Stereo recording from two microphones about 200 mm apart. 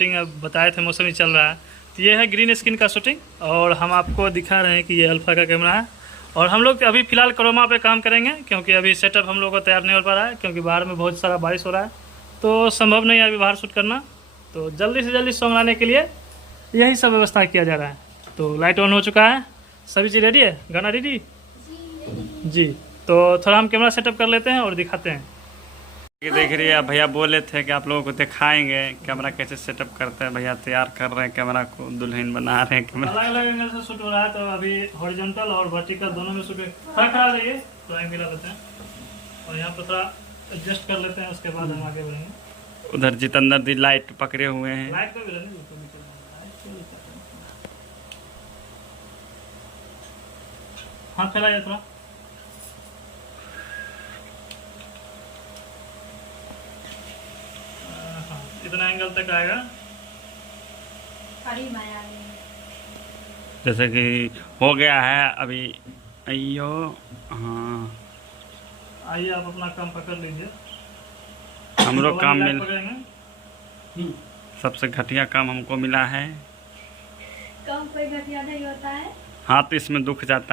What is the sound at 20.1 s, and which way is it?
Speech, 15° right (ahead or behind).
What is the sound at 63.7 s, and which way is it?
Speech, 20° left (ahead or behind).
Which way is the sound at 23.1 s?
10° right (ahead or behind).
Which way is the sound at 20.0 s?
20° right (ahead or behind).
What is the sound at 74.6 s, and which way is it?
Speech, 10° left (ahead or behind).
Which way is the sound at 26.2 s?
5° left (ahead or behind).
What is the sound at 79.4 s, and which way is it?
Speech, 10° left (ahead or behind).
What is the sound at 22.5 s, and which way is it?
Speech, 20° right (ahead or behind).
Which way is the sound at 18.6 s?
Centre (ahead or behind).